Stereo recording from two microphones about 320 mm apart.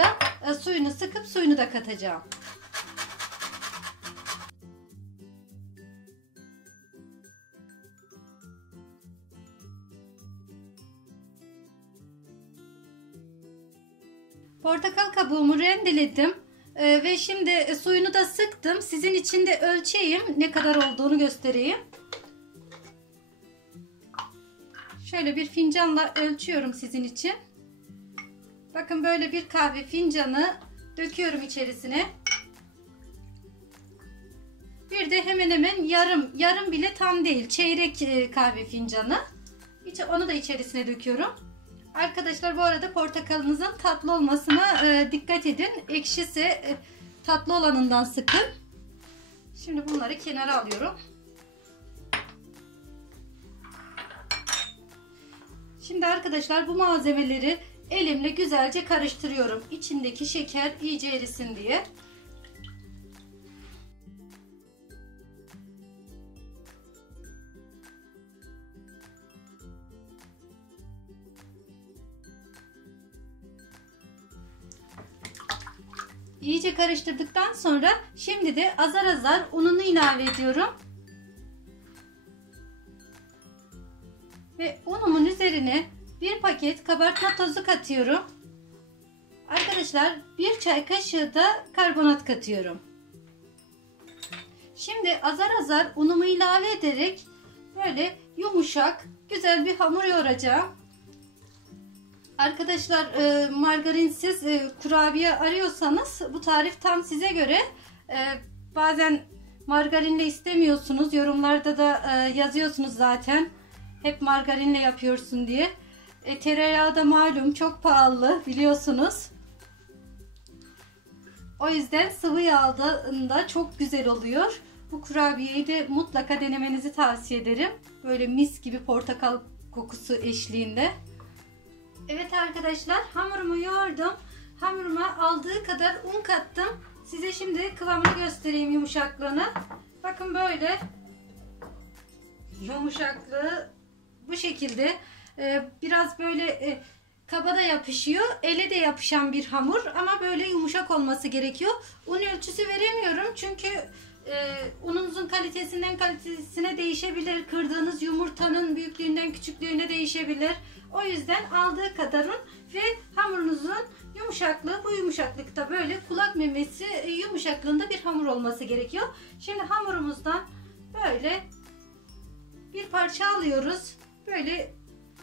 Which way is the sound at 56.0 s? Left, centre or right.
Right.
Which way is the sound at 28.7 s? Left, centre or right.
Right.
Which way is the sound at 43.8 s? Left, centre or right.
Right.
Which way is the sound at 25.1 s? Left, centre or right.
Right.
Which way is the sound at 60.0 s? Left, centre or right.
Right.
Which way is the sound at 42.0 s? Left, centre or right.
Right.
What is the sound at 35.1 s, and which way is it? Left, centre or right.
A woman's voice, right.